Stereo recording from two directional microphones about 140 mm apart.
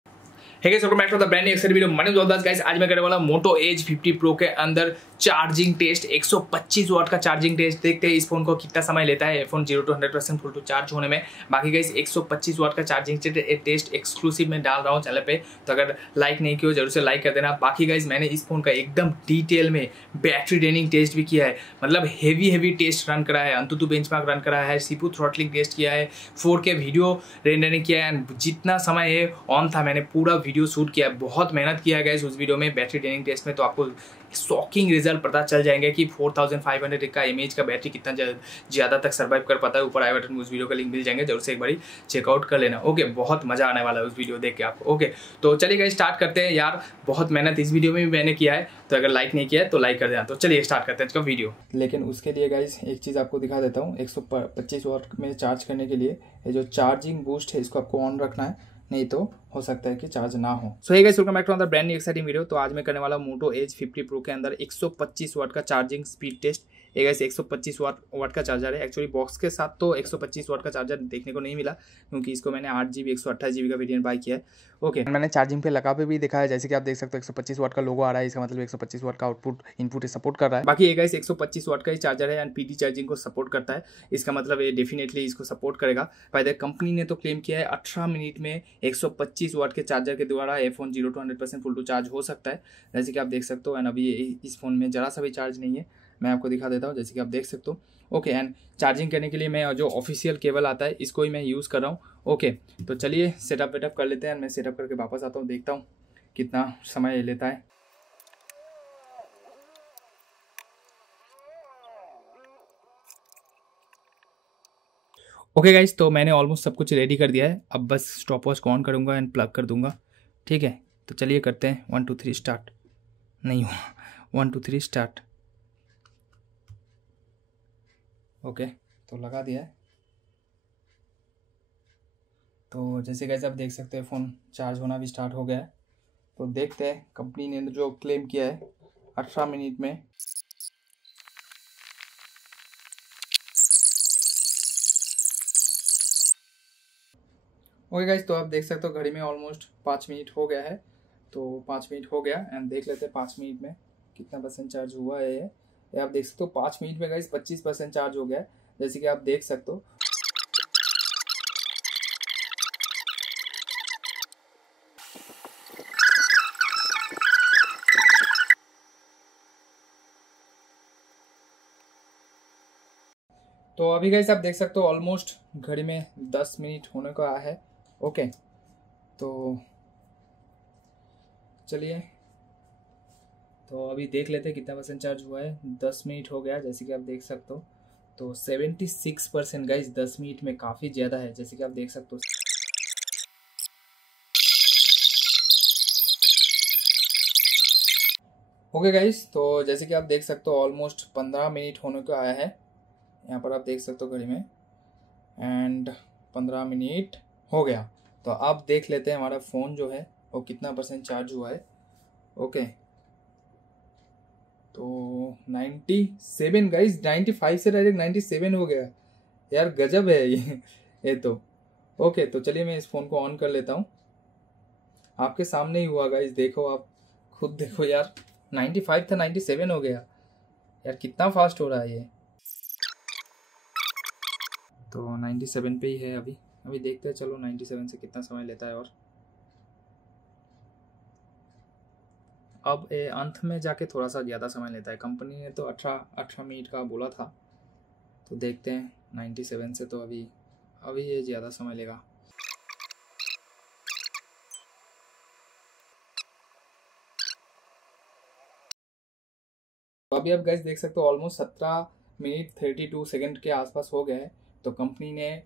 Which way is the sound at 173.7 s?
50° left (ahead or behind).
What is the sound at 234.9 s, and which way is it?
Speech, 30° left (ahead or behind).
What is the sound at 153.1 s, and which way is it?
Speech, 45° left (ahead or behind).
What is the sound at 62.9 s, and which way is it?
Speech, 5° left (ahead or behind).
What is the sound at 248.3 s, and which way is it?
Speech, 35° left (ahead or behind).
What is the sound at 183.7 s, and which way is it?
Speech, 50° left (ahead or behind).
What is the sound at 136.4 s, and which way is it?
Speech, 25° right (ahead or behind).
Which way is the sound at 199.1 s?
40° left (ahead or behind).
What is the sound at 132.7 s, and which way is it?
Speech, 50° right (ahead or behind).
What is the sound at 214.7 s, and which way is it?
Speech, 45° left (ahead or behind).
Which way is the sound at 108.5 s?
Centre (ahead or behind).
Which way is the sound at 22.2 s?
Centre (ahead or behind).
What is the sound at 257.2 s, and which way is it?
Mouse, 5° left (ahead or behind).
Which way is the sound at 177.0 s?
30° left (ahead or behind).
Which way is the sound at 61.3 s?
30° right (ahead or behind).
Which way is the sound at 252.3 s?
5° left (ahead or behind).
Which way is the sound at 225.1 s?
40° left (ahead or behind).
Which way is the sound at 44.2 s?
5° left (ahead or behind).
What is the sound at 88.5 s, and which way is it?
Speech, 5° left (ahead or behind).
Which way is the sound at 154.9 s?
40° left (ahead or behind).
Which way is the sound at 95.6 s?
15° left (ahead or behind).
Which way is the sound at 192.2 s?
Centre (ahead or behind).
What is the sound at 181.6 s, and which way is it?
Speech, 45° left (ahead or behind).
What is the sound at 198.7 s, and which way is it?
Speech, 45° left (ahead or behind).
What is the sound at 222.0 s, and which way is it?
Speech, 35° left (ahead or behind).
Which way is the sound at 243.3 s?
20° left (ahead or behind).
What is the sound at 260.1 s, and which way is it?
Speech, 45° left (ahead or behind).